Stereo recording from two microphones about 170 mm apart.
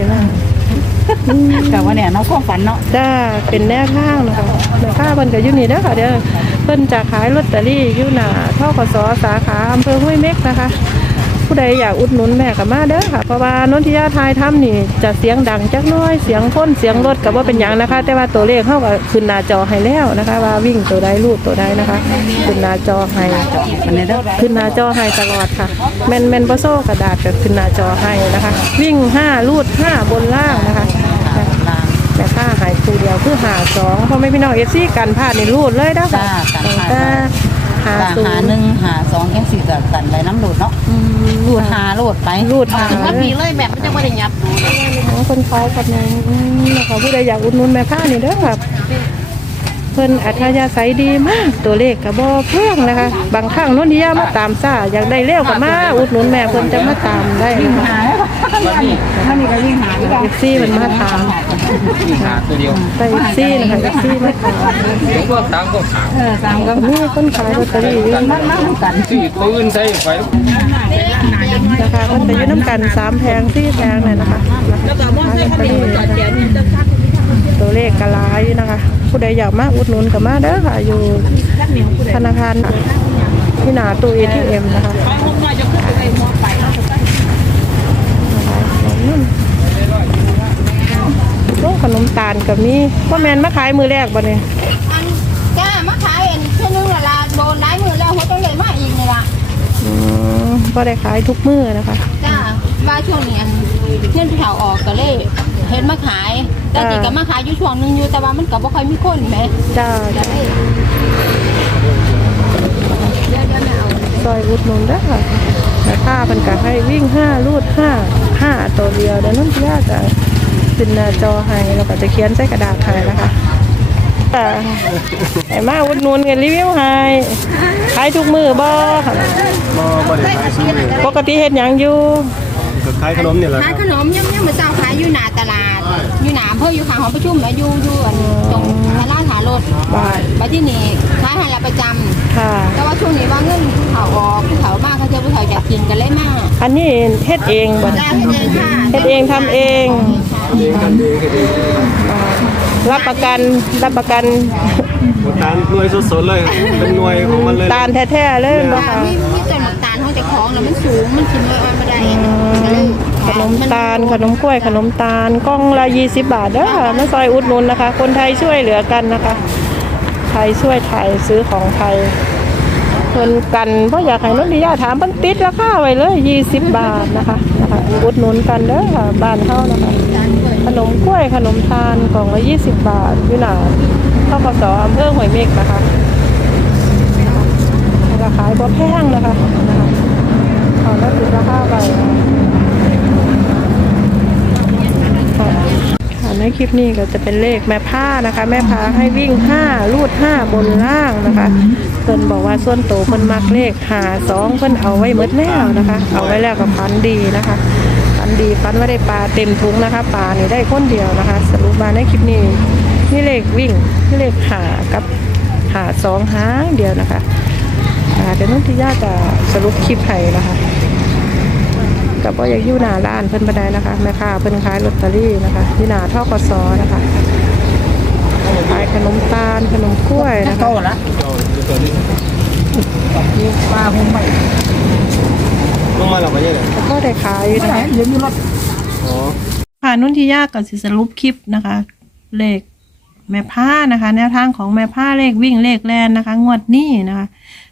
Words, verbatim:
แต่ว่าเนี่ยน้องความฝันเนาะจ้าเป็นแนวทางนะคะแนวทางเพิ่นก็อยู่นี่เด้อค่ะเด้อเพิ่นจะขายลอตเตอรี่อยู่หน้าธกส.สาขาอำเภอห้วยเม็กนะคะผู้ใดอยากอุดหนุนแม่ก็มาเด้อค่ะเพราะว่านนทิยาทายถ้ำนี่จะเสียงดังจักน้อยเสียงคนเสียงรถก็บ่เป็นหยังนะคะแต่ว่าตัวเลขเฮาก็ขึ้นหน้าจอให้แล้วนะคะว่าวิ่งตัวใดรูดตัวใดนะคะขึ้นหน้าจอให้ขึ้นหน้าจอให้ตลอดค่ะแม่นแม่นบ่โซ่กระดาษก็ขึ้นหน้าจอให้นะคะวิ่งห้ารูดห้าบนล่างนะคะแต่ค่าหายคู่เดียวคือหาสองเพราะไม่พี่น้องเอฟซีกันพลาดในรูดเลยนะค่ะแต่หาหาหนึ่งหาสองแค่สี่กับกันไปน้ำรูดเนาะรูดหารูดไปรูดหามันมีเลยแบบมันจะไม่ได้ยับคนคล้ายกันเลยนะคะผู้ใดอยากอุดหนุนแม่ค้านี่เด้อค่ะเพิ่นอัธยาศัยดีมากตัวเลขกระบอกเพื่องนะคะบางครั้งน้นที่ย่ามาตามซ่าอยากได้เลี้ยวกับมาอุดหนุนแม่เพิ่นจะมาตามได้นะคะถ้ามีก็ยิ่งหาเอฟซีมันมาตามหาตัวเดียวไปเอฟซีนะคะเอฟซีมาตามก็ตามก็ขายเออตามก็มีต้นขายลอตเตอรี่มันมากันสี่ปืนใส่ไฟนะคะมันจะยืนน้ำกันสามแพงสี่แพงเลยนะคะแล้วก็ว่าใส่ขนมตัดแก้วนี่จะชัดตัวเลขกระไรนะคะผู้ใดอยากมาอุดหนุนกับมาเด้อค่ะอยู่ธนาคารที่หนาตู้ เอ ที เอ็ม นะคะโอ้ขนมตาลกับนี้พ่อแมนมาขายมือแรกบ่เนี่ยอันจ้ามาขายเอ็นแค่นึงละละโดนได้มือแล้วเขาต้องเลยมาอีกเลยละอืมก็ได้ขายทุกมือนะคะจ้าว่าช่วงนี้เพื่อนข่าวออกก็เลยเห็นมาขายแต่จริงก็มาขายอยู่ช่วงนึงอยู่แต่ว่ามันก็บ่ค่อยมีคนไหมจ้าซอยอุดหนุนได้ค่ะแต่ค่าเป็นกะให้วิ่งห้าลูดห้าห้าตัวเดียวเดี๋ยวน้องพี่ย่าจะขึ้นหน้าจอให้เราก็จะเขียนใส่กระดาษให้นะคะไอ้มาอุดหนุนกันรีวิวให้ขายทุกมือบ่ค่ะบ่บ่ได้ขายทุกมือปกติเฮ็ดหยังอยู่ขายขนมเนี่ยแหละขายขนมย่ำย่ำเหมือนเจ้าขายอยู่หน้าตลาดอยู่หน้าเพื่ออยู่ข้างหอประชุมแล้วอยู่อยู่ตรงตลาดหารถไปที่นี่ขายให้เราประจำแต่ว่าช่วงนี้ว่าเงินเขาออกเขามากเขาเจอผู้เขาอยากกินกันเลยมากอันนี้เฮ็ดเองบ่เฮ็ดเองค่ะเฮ็ดเองทำเองรับประกันรับประกันตาลหน่วยสดๆเลยเป็นหน่วยของมันเลยตาลแท้ๆเลยบ่ค่ะมีมีต้นตาลเขาจะคล้องแล้วมันสูงมันกินไม่อ่อนไม่ได้ขนมตาลขนมกล้วยขนมตาลกล่องละยี่สิบบาทเด้อมาซอยอุดหนุนนะคะคนไทยช่วยเหลือกันนะคะไทยช่วยไทยซื้อของไทยคนกันเพราะอยากให้น้องดิยาถามมันติดราคาไว้เลยยี่สิบบาทนะคะนะคะอุดหนุนกันเด้อค่ะบ้านเขานะคะขนมกล้วยขนมตาลกล่องละยี่สิบบาทอยู่หน้าธกส.อำเภอห้วยเม็กนะคะราคาบ่แพงนะคะเขาได้ติดราคาไปในคลิปนี้ก็จะเป็นเลขแม่ผ้านะคะแม่ผ้าให้วิ่งห้าลูดห้าบนล่างนะคะเพิ่นบอกว่าส่วนโตเพิ่นมักเลขหาสองเพิ่นเอาไว้หมดแล้วนะคะเอาไว้แล้วกับพันดีนะคะพันดีพันว่าได้ปลาเต็มถุงนะคะปลานี่ได้คนเดียวนะคะสรุปมาในคลิปนี้นี่เลขวิ่งนี่เลขหากับหาสองหางเดียวนะคะเดี๋ยวน้องทิยาจะสรุปคลิปให้นะคะกับว่าอยากอยู่หน้าร้านเพิ่นบันไดนะคะแม่ค้าเพิ่นขายลอตเตอรี่นะคะที่หน้าธกส.นะคะขายขนมตาลขนมกล้วยนะคะโตแล้วมาหุ้มใหม่ลงมาหรอไม่ใช่เหรอก็ได้ขายนะคะเดี๋ยวมีรถอ๋อผ่านนุ่นที่ยากกับสิสรุปคลิปนะคะเลขแม่ผ้านะคะแนวทางของแม่ผ้าเลขวิ่งเลขแลนนะคะงวดนี้นะคะ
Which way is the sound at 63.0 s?
5° right (ahead or behind).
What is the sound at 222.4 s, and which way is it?
Speech, centre (ahead or behind).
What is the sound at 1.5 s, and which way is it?
Speech, 5° left (ahead or behind).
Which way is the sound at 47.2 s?
10° right (ahead or behind).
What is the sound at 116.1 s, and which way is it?
Speech, centre (ahead or behind).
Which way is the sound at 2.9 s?
5° right (ahead or behind).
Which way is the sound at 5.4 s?
10° right (ahead or behind).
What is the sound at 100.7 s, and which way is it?
Speech, centre (ahead or behind).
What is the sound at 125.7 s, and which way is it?
Speech, 5° right (ahead or behind).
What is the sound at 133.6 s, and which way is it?
Speech, 55° left (ahead or behind).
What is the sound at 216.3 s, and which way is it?
Speech, centre (ahead or behind).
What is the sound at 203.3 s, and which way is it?
Speech, 5° right (ahead or behind).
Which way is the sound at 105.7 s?
30° left (ahead or behind).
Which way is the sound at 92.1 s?
10° right (ahead or behind).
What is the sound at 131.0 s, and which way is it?
Speech, 5° right (ahead or behind).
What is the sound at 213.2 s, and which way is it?
Speech, centre (ahead or behind).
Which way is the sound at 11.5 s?
10° right (ahead or behind).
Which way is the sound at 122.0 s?
Centre (ahead or behind).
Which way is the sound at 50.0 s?
5° right (ahead or behind).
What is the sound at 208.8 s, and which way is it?
Speech, centre (ahead or behind).